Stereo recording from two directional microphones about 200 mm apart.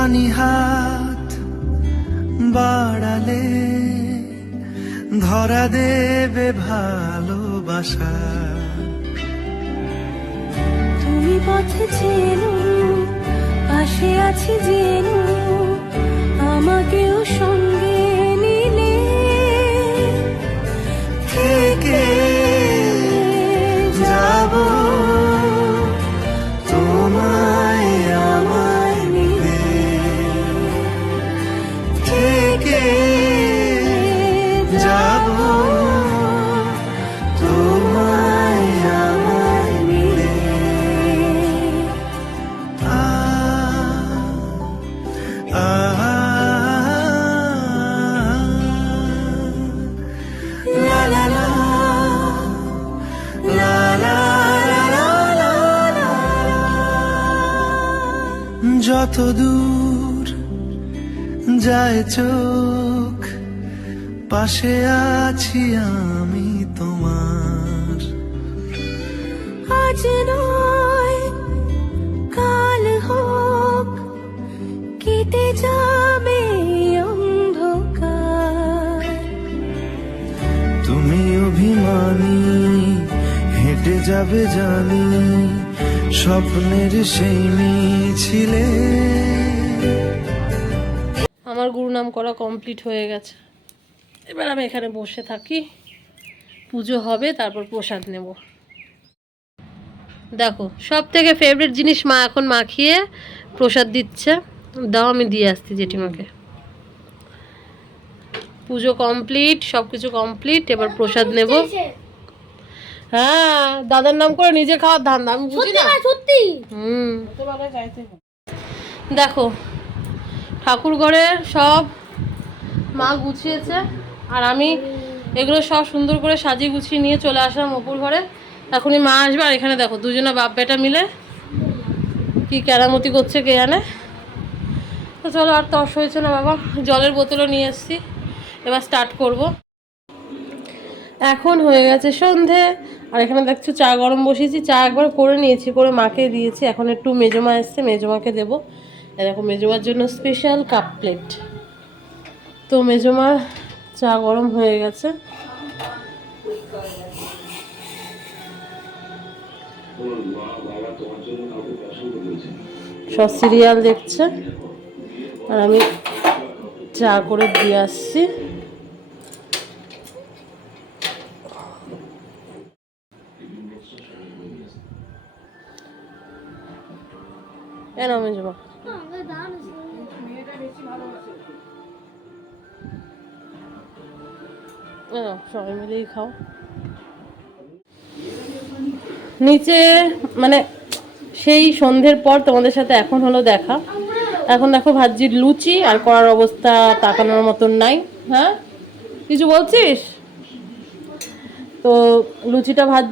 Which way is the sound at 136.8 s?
5° left (ahead or behind).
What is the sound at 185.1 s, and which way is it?
Speech, 25° right (ahead or behind).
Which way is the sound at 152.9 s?
10° left (ahead or behind).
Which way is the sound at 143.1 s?
15° right (ahead or behind).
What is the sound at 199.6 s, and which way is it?
Speech, 10° right (ahead or behind).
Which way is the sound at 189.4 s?
10° right (ahead or behind).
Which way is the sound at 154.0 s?
15° right (ahead or behind).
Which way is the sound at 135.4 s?
15° left (ahead or behind).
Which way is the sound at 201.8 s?
15° right (ahead or behind).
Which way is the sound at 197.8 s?
35° right (ahead or behind).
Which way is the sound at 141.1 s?
30° right (ahead or behind).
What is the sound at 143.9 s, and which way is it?
A woman's voice, 5° left (ahead or behind).